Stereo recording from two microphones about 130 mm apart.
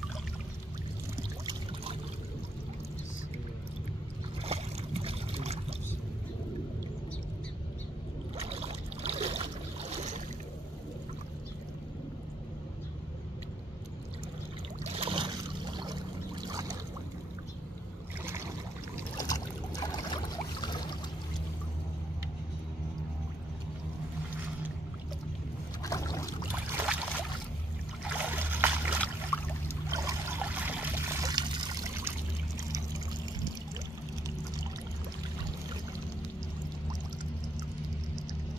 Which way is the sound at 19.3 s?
30° left (ahead or behind).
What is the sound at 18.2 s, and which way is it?
Boat, 20° right (ahead or behind).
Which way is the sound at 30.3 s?
10° right (ahead or behind).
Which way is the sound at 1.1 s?
30° right (ahead or behind).